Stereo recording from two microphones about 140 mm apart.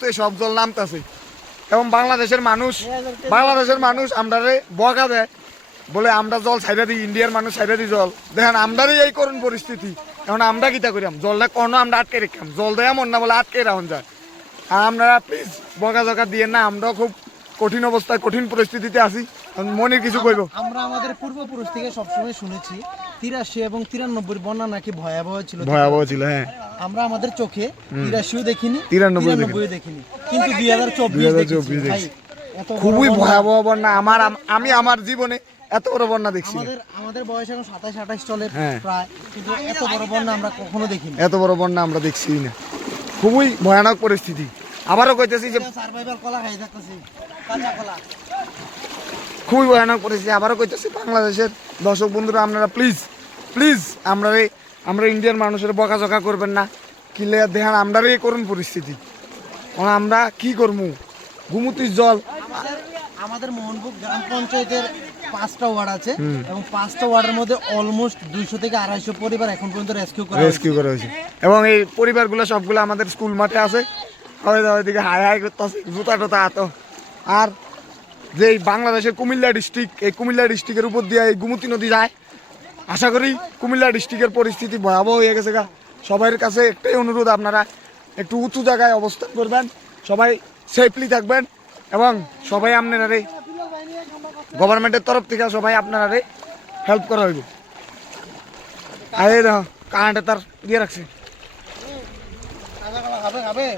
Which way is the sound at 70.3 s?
15° right (ahead or behind).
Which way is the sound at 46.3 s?
35° right (ahead or behind).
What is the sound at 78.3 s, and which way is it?
Speech, 5° right (ahead or behind).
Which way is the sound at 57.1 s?
30° right (ahead or behind).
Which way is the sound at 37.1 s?
70° left (ahead or behind).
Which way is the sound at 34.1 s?
15° right (ahead or behind).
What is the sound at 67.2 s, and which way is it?
Speech, 55° right (ahead or behind).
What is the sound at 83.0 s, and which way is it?
Speech, 10° right (ahead or behind).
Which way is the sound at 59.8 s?
5° left (ahead or behind).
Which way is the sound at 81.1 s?
25° right (ahead or behind).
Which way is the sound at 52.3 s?
20° right (ahead or behind).